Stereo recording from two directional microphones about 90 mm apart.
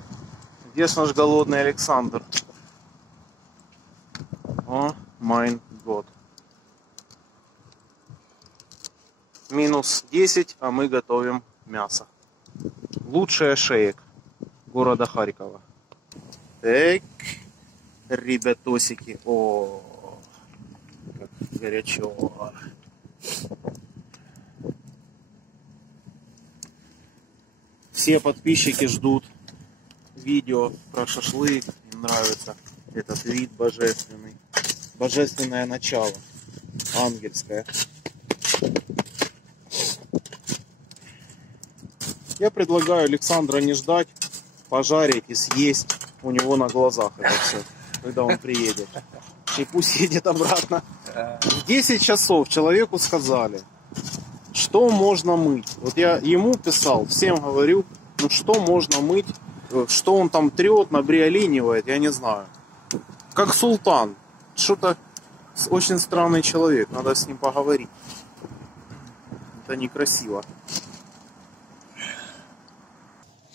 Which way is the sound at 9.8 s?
5° left (ahead or behind).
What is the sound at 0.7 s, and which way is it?
Speech, centre (ahead or behind).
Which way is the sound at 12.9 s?
25° left (ahead or behind).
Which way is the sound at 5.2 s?
20° left (ahead or behind).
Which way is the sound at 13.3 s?
15° left (ahead or behind).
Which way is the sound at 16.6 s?
5° left (ahead or behind).